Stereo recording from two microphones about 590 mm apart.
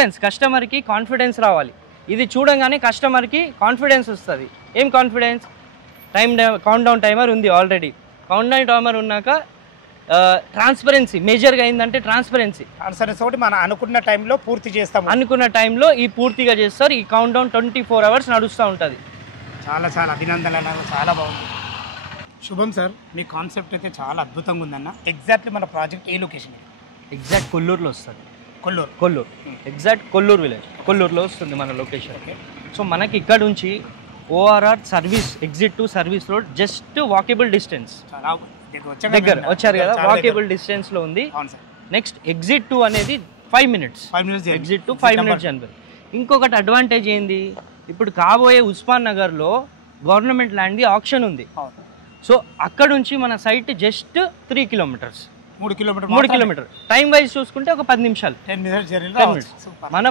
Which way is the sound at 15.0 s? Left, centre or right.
Right.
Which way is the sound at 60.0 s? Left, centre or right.
Right.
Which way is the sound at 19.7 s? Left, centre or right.
Left.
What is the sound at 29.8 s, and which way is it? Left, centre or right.
Speech, right.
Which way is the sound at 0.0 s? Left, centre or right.
Right.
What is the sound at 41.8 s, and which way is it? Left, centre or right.
Speech, right.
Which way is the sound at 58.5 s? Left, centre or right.
Left.